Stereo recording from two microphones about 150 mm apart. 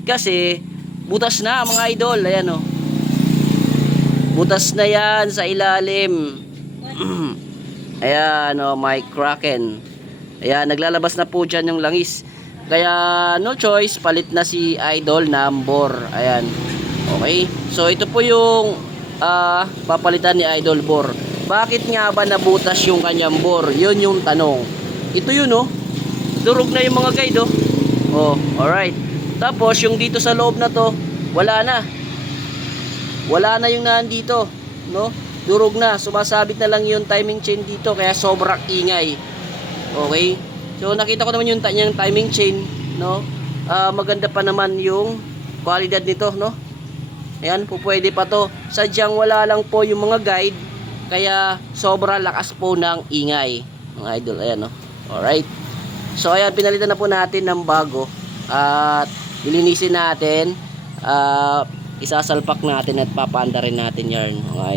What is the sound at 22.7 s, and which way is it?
Speech, 40° right (ahead or behind).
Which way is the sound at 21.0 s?
15° right (ahead or behind).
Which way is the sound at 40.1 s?
30° right (ahead or behind).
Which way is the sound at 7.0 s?
15° right (ahead or behind).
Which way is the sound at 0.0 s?
15° right (ahead or behind).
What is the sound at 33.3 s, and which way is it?
Speech, 20° right (ahead or behind).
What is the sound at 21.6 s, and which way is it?
Speech, 20° right (ahead or behind).